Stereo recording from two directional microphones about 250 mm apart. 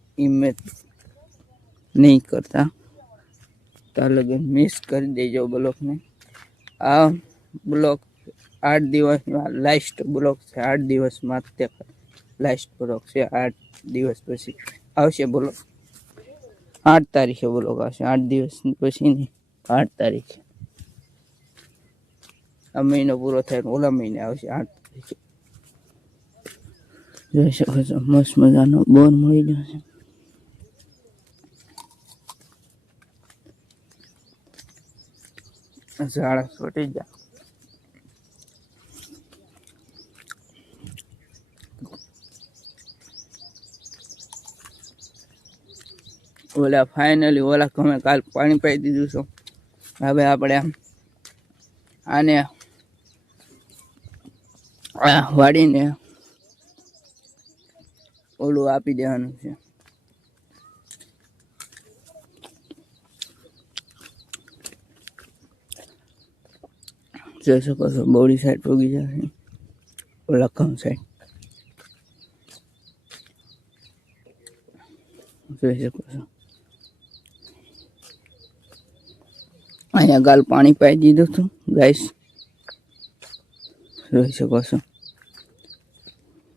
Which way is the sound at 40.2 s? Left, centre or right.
Centre.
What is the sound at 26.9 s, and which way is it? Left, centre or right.
Speech, centre.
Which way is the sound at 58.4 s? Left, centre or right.
Centre.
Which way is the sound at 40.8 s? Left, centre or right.
Centre.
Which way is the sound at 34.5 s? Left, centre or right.
Centre.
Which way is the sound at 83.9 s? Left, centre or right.
Centre.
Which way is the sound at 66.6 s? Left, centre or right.
Centre.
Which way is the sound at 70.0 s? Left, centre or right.
Centre.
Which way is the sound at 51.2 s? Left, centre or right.
Centre.